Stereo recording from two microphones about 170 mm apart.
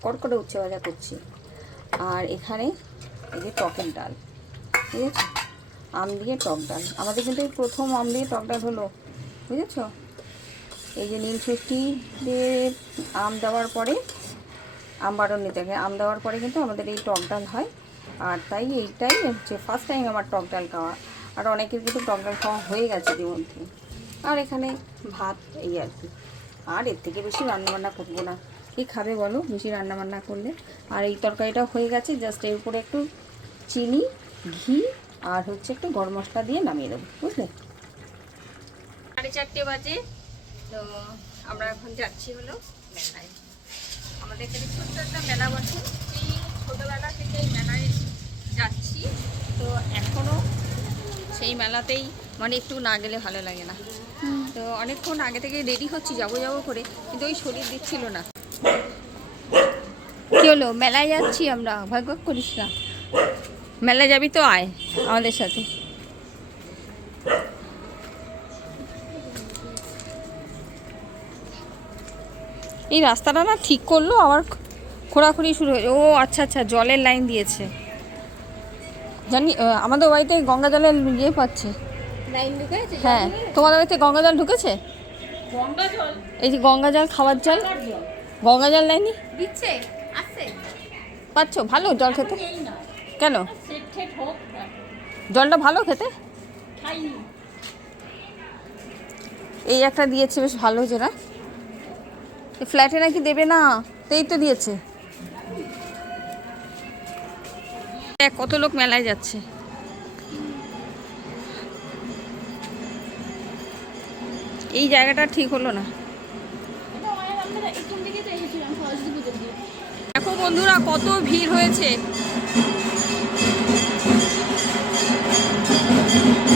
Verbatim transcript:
কড়কড়ে উচ্ছে ভাজা করছি। আর এখানে এই যে টকের ডাল, ঠিক আছে, আম দিয়ে টক ডাল। আমাদের কিন্তু এই প্রথম আম দিয়ে টক ডাল হলো, বুঝেছ। এই যে নীল ষষ্ঠীতে আম দেওয়ার পরে, আম বারণী থেকে আম দেওয়ার পরে কিন্তু আমাদের এই টক ডাল হয়। আর তাই এইটাই হচ্ছে ফার্স্ট টাইম আমার টক ডাল খাওয়া। আর অনেকের কিন্তু টক ডাল খাওয়া হয়ে গেছে এর মধ্যে। আর এখানে ভাত, এই আর কি। আর এর থেকে বেশি রান্নাবান্না করবো না। কি খাবে বলো বেশি রান্নাবান্না করলে? আর এই তরকারিটা হয়ে গেছে, জাস্ট এর উপরে একটু চিনি, ঘি আর হচ্ছে একটু গরম মশলা দিয়ে নামিয়ে দেবো, বুঝলে। সাড়ে চারটে বাজে, তো আমরা এখন যাচ্ছি হলো মেলায়। আমাদের এখানে ছোট্ট একটা মেলা বসে, এই ছোটোবেলা থেকে এই মেলায় যাচ্ছি। তো এখনও সেই মেলাতেই মানে একটু না গেলে ভালো লাগে না। তো অনেকক্ষণ আগে থেকে রেডি হচ্ছি যাবো যাবো করে, কিন্তু ওই শরীর দিচ্ছিল না। কি হলো, মেলায় যাচ্ছি আমরা, ভয় করিস না। মেলায় যাবি তো আয় আমাদের সাথে। এই রাস্তাটা না ঠিক করলো, আবার খোঁড়াখুড়ি শুরু হয়েছে। ও আচ্ছা আচ্ছা, জলের লাইন দিয়েছে জানি। আমাদের বাড়িতে গঙ্গা জলের ইয়ে পাচ্ছে, লাইন ঢুকেছে। হ্যাঁ, তোমাদের বাড়িতে গঙ্গা জল ঢুকেছে? গঙ্গা জল, এই যে গঙ্গা জল, খাবার জল, গঙ্গা জল লাইনই দিচ্ছে। আছে পাচ্ছ ভালো জল খেতে? কেন, জলটা ভালো খেতে? এই একটা দিয়েছে বেশ ভালো, যে না ফ্ল্যাটে নাকি দেবে না, তাই তো দিয়েছে। কত লোক মেলায় যাচ্ছে। এই জায়গাটা ঠিক হলো না। দেখো বন্ধুরা কত ভিড় হয়েছে।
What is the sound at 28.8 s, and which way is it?
Speech, 25° right (ahead or behind).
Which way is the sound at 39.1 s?
15° left (ahead or behind).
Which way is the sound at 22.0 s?
5° right (ahead or behind).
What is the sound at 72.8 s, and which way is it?
A woman's voice, 15° left (ahead or behind).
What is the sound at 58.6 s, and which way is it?
Dog, 45° right (ahead or behind).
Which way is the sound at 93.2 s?
10° left (ahead or behind).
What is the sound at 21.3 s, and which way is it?
Dishes, 15° right (ahead or behind).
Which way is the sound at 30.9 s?
30° right (ahead or behind).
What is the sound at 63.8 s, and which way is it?
Speech, 15° left (ahead or behind).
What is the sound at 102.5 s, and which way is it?
A woman's voice, 30° left (ahead or behind).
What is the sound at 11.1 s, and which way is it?
Speech, 15° right (ahead or behind).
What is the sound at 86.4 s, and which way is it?
A woman's voice, 45° left (ahead or behind).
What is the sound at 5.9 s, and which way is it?
Speech, 20° right (ahead or behind).